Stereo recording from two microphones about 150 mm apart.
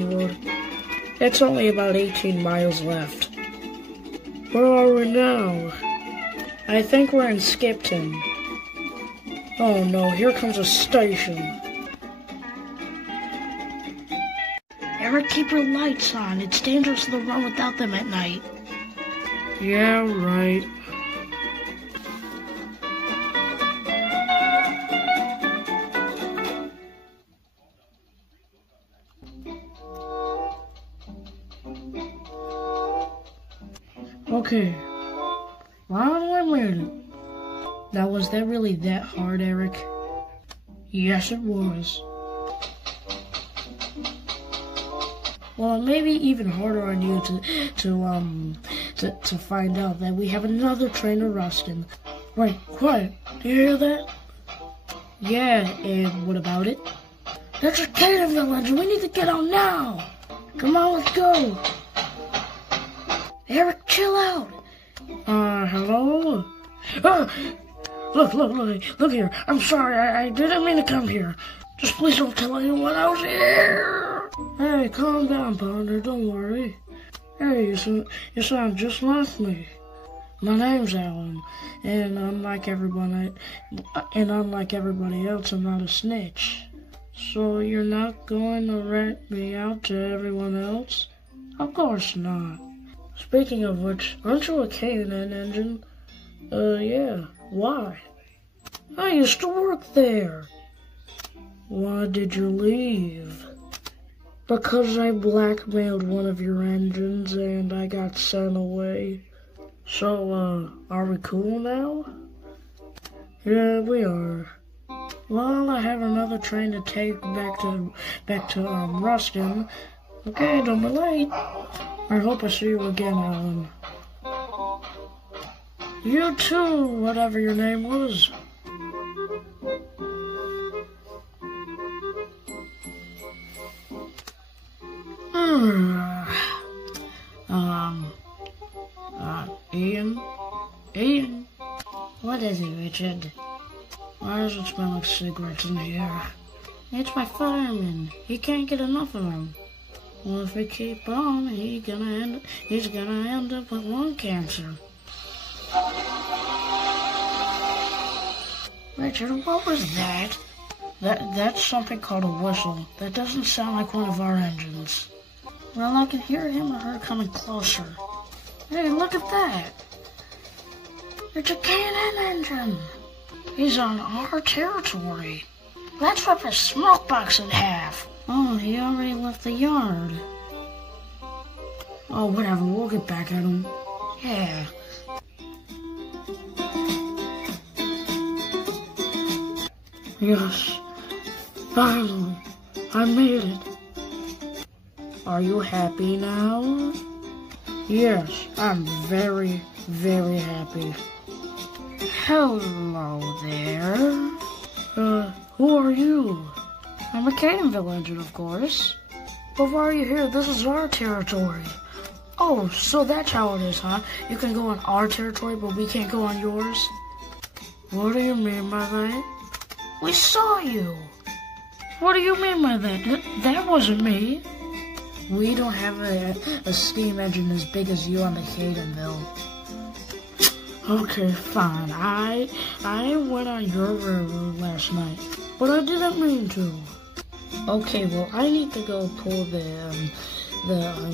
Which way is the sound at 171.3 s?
10° left (ahead or behind).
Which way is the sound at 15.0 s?
10° right (ahead or behind).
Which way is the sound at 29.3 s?
30° left (ahead or behind).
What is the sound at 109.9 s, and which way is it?
Speech, centre (ahead or behind).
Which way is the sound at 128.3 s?
25° right (ahead or behind).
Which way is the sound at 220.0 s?
15° left (ahead or behind).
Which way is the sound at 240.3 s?
25° left (ahead or behind).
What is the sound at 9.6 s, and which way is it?
Speech, 5° left (ahead or behind).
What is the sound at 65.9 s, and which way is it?
Music, 15° left (ahead or behind).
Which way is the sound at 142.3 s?
15° left (ahead or behind).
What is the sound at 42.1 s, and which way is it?
Music, 45° right (ahead or behind).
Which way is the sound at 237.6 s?
25° left (ahead or behind).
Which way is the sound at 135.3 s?
10° left (ahead or behind).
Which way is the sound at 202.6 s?
25° right (ahead or behind).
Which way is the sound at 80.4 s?
5° left (ahead or behind).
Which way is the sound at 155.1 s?
30° right (ahead or behind).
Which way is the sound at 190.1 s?
20° left (ahead or behind).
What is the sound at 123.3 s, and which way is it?
Speech, 15° right (ahead or behind).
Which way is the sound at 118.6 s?
15° right (ahead or behind).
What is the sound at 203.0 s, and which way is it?
Music, centre (ahead or behind).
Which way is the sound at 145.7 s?
10° left (ahead or behind).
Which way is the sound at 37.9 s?
15° left (ahead or behind).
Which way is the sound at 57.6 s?
15° left (ahead or behind).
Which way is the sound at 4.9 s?
5° right (ahead or behind).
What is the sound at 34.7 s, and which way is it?
Music, 40° right (ahead or behind).